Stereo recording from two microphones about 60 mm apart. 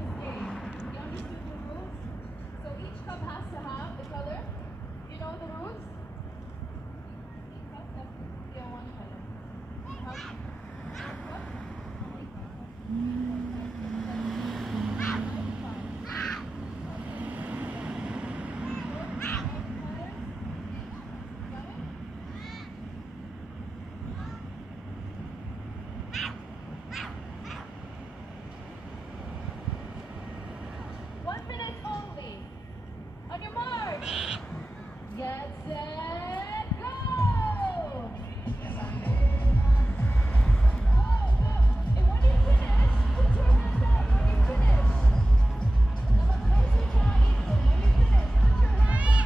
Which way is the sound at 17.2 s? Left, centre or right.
Right.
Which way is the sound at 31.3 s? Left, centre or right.
Left.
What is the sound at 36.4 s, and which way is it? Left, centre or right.
Vehicle, left.